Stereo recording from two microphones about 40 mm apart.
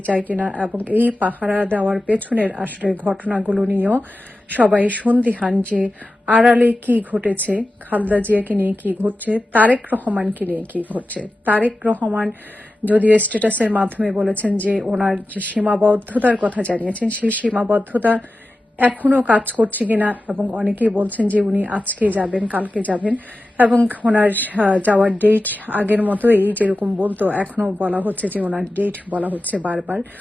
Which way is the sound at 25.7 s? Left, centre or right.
Right.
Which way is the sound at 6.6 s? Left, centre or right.
Right.